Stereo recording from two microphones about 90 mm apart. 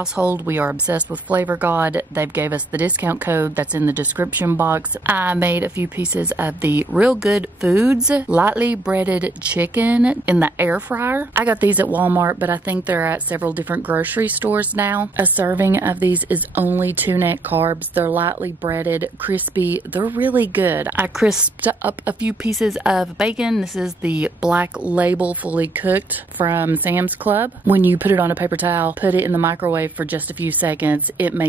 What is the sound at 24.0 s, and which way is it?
Speech, 15° right (ahead or behind).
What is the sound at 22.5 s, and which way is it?
A woman's voice, centre (ahead or behind).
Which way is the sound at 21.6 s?
20° right (ahead or behind).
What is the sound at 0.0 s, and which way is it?
Speech, 10° right (ahead or behind).